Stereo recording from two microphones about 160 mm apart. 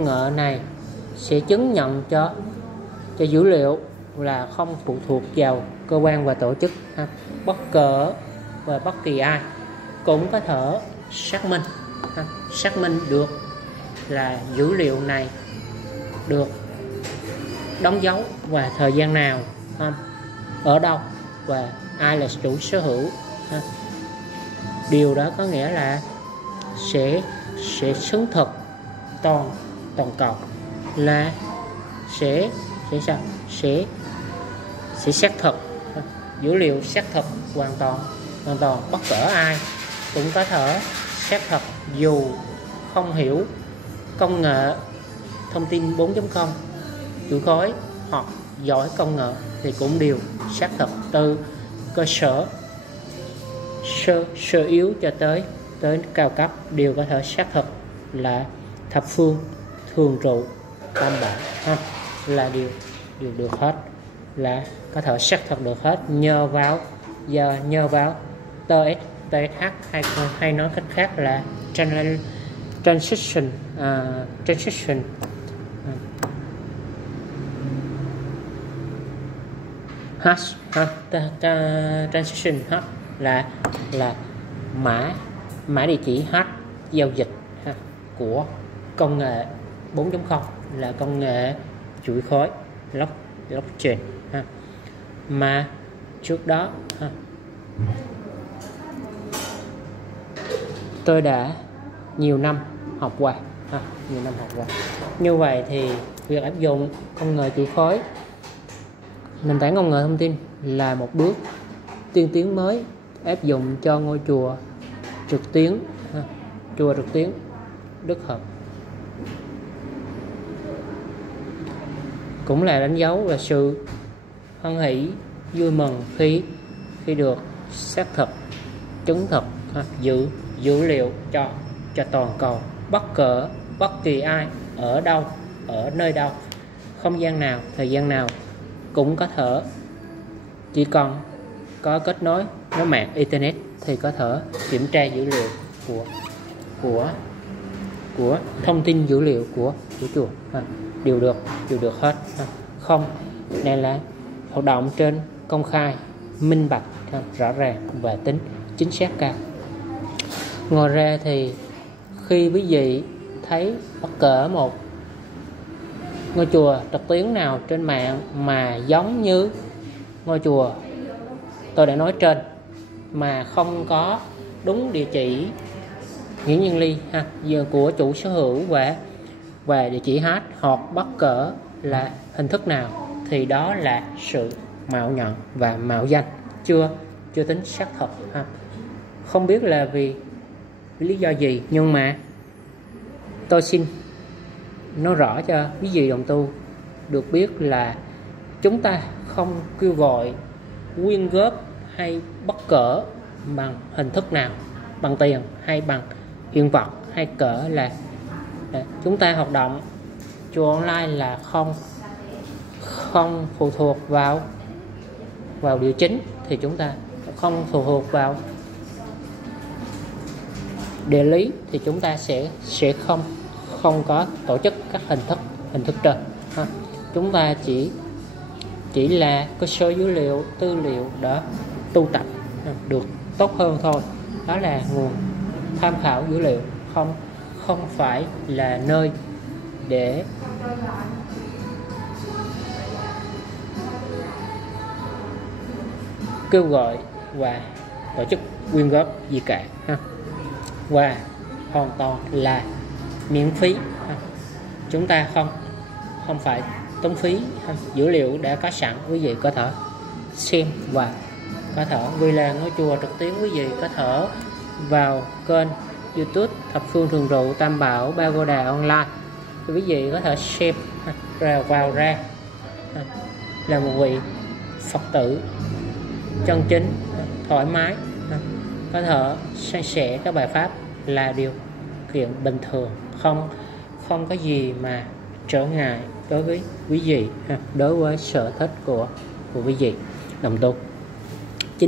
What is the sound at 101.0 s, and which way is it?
A woman's voice, 30° left (ahead or behind).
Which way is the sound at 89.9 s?
35° left (ahead or behind).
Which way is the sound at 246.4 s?
30° left (ahead or behind).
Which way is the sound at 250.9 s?
35° left (ahead or behind).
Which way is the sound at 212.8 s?
35° left (ahead or behind).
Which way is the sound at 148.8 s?
25° left (ahead or behind).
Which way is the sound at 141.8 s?
35° left (ahead or behind).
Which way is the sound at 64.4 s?
50° left (ahead or behind).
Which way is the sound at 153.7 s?
35° left (ahead or behind).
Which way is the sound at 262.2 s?
75° left (ahead or behind).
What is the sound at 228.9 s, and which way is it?
Speech, 30° left (ahead or behind).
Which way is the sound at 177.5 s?
30° left (ahead or behind).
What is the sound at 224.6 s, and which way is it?
A man's voice, 25° left (ahead or behind).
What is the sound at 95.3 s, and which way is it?
Speech, 40° left (ahead or behind).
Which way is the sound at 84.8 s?
35° left (ahead or behind).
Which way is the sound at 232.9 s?
35° left (ahead or behind).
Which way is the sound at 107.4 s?
35° left (ahead or behind).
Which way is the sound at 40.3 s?
55° left (ahead or behind).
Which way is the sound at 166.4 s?
25° left (ahead or behind).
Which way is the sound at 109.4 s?
25° left (ahead or behind).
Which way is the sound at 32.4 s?
40° left (ahead or behind).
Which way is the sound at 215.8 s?
90° left.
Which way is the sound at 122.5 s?
30° left (ahead or behind).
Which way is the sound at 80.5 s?
35° left (ahead or behind).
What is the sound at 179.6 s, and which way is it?
A man's voice, 30° left (ahead or behind).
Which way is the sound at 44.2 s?
50° left (ahead or behind).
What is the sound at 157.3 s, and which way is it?
Speech, 45° left (ahead or behind).